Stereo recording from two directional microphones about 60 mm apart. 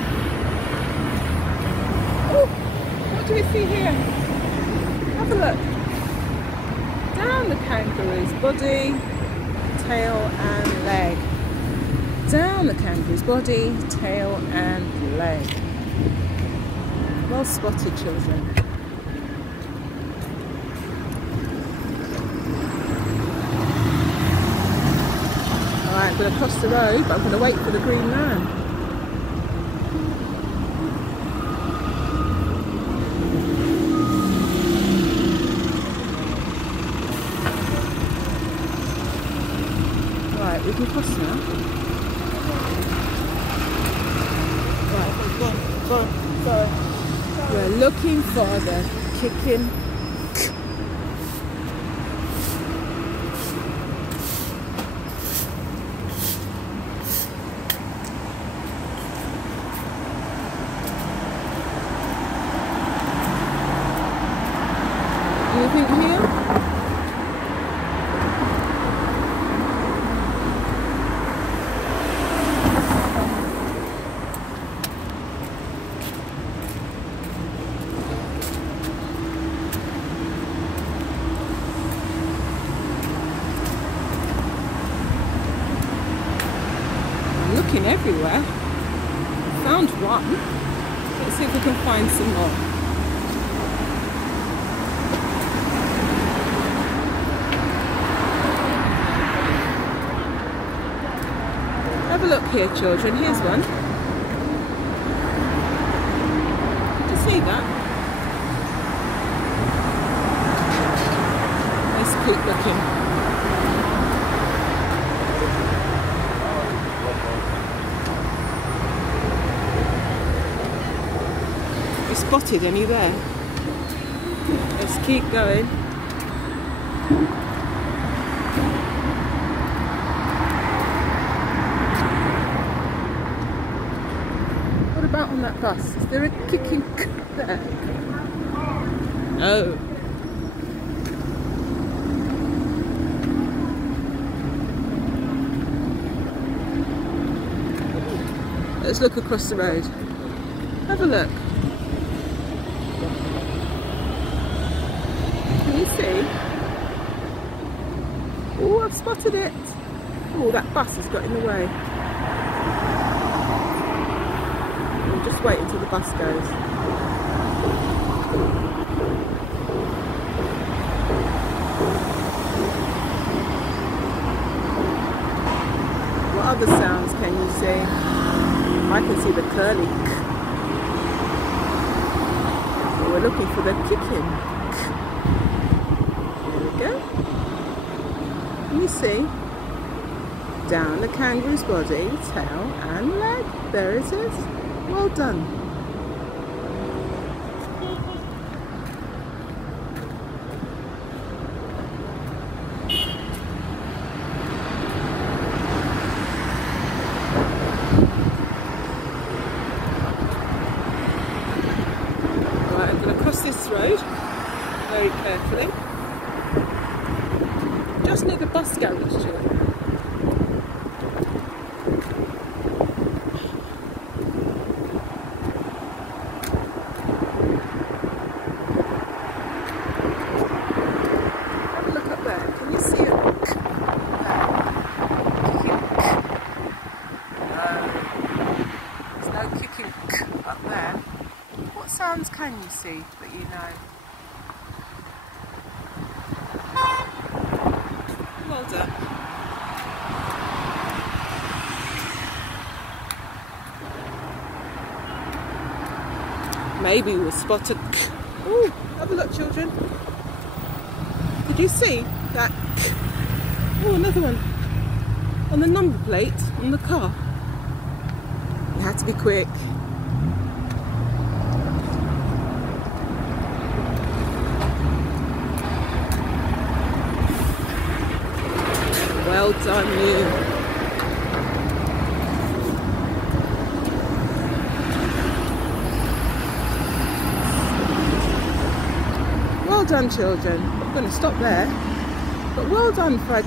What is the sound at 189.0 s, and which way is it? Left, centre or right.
Speech, left.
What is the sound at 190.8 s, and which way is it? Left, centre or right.
Speech, left.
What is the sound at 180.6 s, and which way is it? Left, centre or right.
Vehicle, right.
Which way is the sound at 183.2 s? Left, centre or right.
Left.